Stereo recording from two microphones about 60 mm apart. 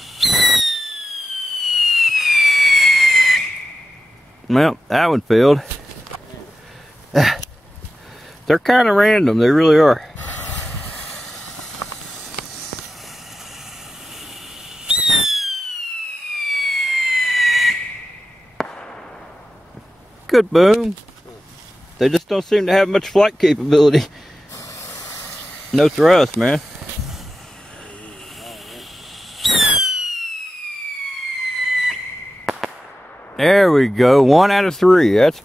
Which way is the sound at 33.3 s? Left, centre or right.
Centre.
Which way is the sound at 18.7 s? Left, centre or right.
Centre.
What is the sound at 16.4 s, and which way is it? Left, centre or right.
Emergency vehicle, centre.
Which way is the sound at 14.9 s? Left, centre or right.
Centre.